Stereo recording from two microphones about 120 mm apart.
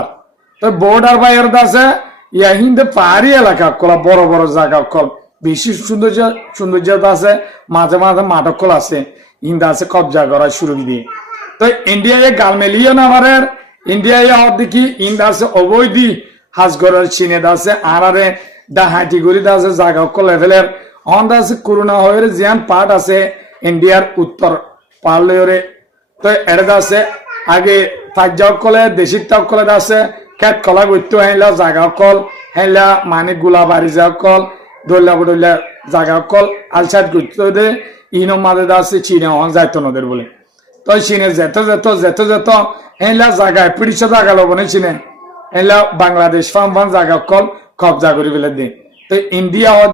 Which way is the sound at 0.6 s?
30° right (ahead or behind).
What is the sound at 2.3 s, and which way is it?
A man's voice, 30° right (ahead or behind).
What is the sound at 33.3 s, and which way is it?
A man's voice, 30° right (ahead or behind).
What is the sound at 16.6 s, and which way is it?
A man's voice, 30° right (ahead or behind).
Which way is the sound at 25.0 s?
30° right (ahead or behind).